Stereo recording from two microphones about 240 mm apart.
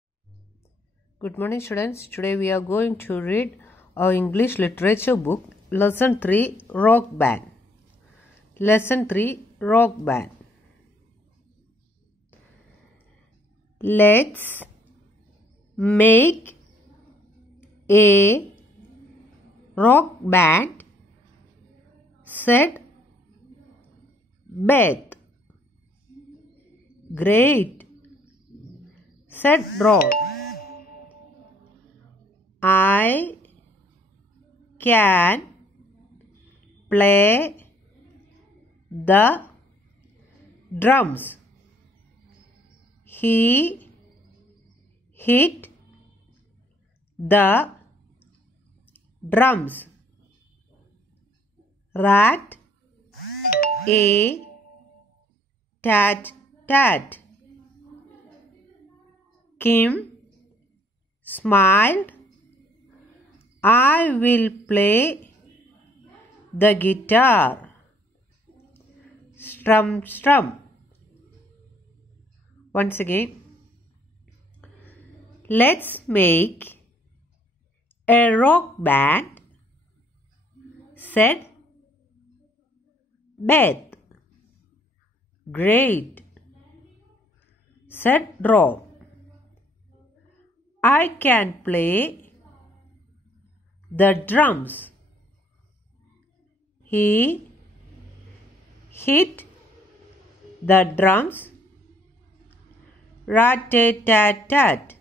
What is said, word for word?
Good morning students. Today we are going to read our English literature book, Lesson three, Rock Band. Lesson three, Rock Band. Let's make a rock band, said Beth. Great, said Rod. I can play the drums. He hit the drums. Rat a tat tat. Kim smiled. I will play the guitar. Strum strum. Once again. Let's make a rock band, said Beth. Great, said Rob. I can play the drums. He hit the drums. Rat-tat-tat-tat.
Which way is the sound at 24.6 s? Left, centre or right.
Centre.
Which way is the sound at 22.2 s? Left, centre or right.
Centre.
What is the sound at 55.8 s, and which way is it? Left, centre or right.
A woman's voice, centre.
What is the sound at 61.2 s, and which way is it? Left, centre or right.
Speech, centre.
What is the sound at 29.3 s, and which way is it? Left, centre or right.
A woman's voice, centre.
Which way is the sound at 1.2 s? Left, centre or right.
Centre.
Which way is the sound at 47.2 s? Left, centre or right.
Centre.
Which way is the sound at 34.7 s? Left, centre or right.
Centre.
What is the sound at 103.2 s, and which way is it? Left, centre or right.
A woman's voice, centre.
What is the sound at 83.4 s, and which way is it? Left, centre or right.
Speech, centre.